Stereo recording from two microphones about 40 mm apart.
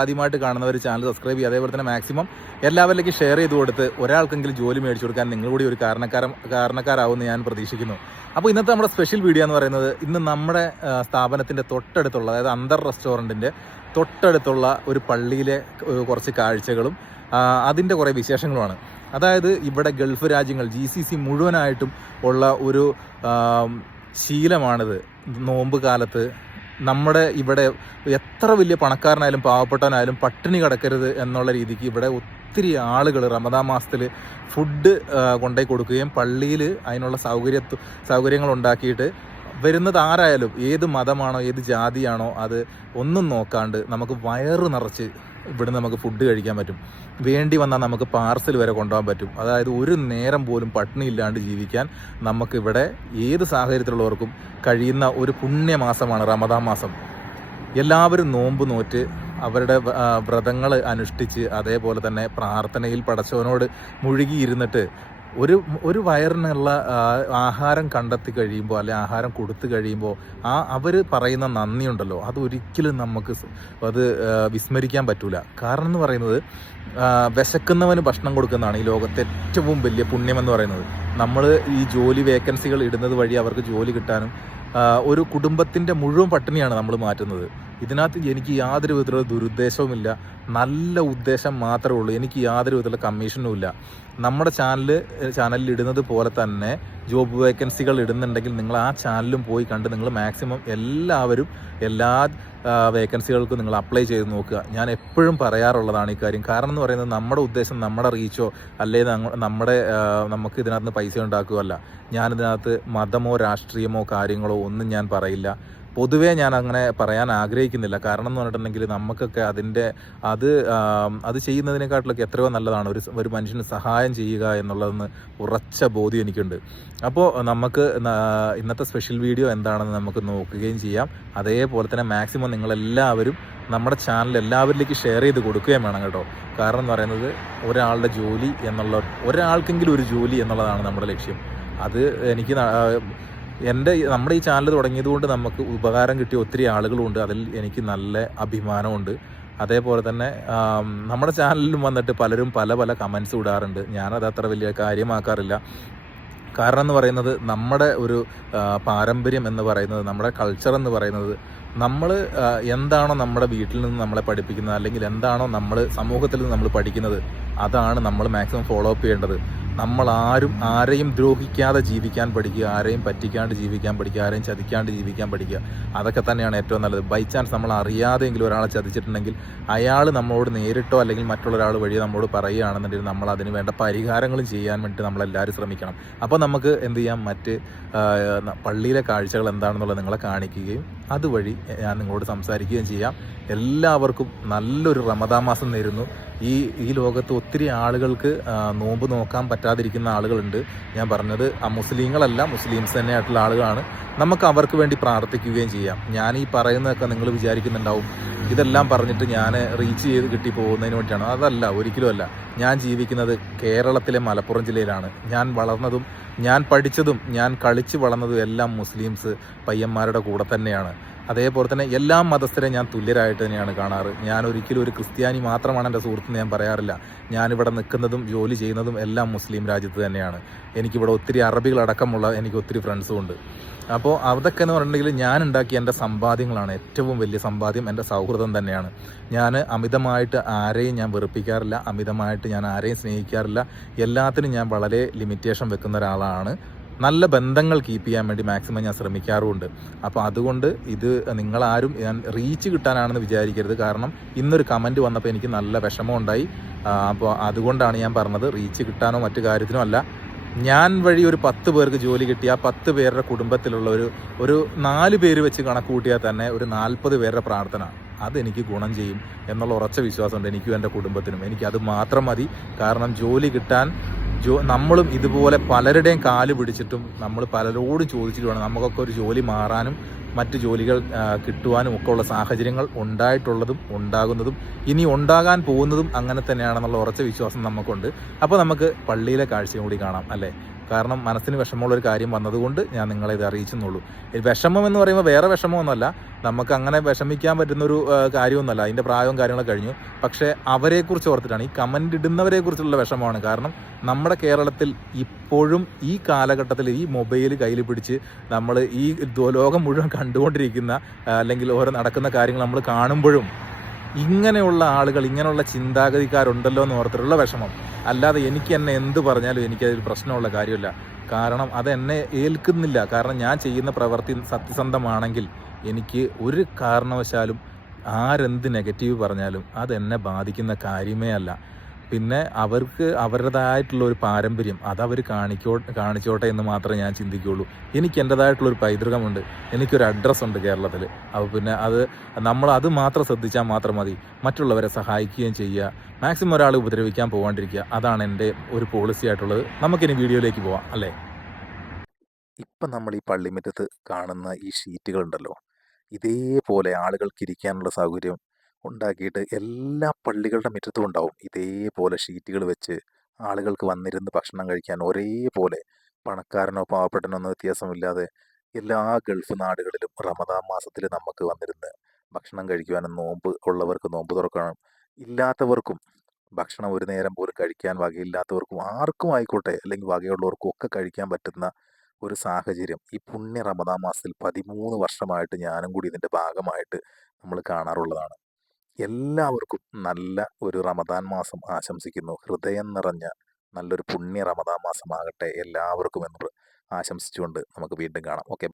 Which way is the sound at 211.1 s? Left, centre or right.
Left.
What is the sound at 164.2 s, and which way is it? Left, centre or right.
Speech, left.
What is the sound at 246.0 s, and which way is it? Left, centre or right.
Speech, centre.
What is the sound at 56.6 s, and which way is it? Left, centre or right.
A man's voice, left.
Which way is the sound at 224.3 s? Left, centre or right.
Left.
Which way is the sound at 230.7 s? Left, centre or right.
Left.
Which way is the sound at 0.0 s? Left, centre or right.
Left.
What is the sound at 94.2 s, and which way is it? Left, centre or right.
Speech, left.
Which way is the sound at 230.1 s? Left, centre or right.
Centre.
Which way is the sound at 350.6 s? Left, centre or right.
Left.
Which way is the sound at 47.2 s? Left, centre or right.
Left.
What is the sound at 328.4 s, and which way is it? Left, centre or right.
Speech, left.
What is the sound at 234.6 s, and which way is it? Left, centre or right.
Speech, left.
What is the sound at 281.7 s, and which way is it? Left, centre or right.
Speech, left.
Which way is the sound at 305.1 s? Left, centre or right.
Left.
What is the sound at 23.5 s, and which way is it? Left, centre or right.
A man's voice, left.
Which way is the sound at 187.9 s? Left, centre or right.
Left.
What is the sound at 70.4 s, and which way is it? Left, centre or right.
A man's voice, left.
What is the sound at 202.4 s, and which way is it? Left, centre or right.
Speech, left.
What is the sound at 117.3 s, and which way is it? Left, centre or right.
A man's voice, left.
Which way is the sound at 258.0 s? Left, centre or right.
Left.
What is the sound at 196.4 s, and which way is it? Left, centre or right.
Speech, left.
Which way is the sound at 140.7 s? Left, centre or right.
Left.